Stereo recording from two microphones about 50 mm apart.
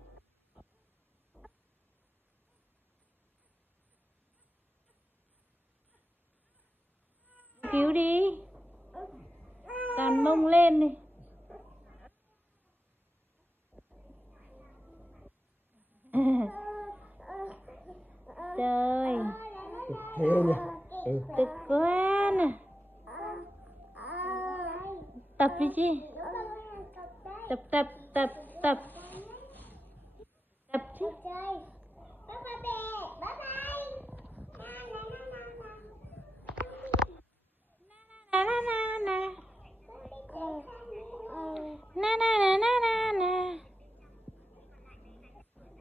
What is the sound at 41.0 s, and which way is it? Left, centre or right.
Music, left.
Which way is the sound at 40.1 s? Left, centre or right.
Left.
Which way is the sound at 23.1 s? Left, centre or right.
Right.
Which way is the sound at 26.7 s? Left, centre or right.
Right.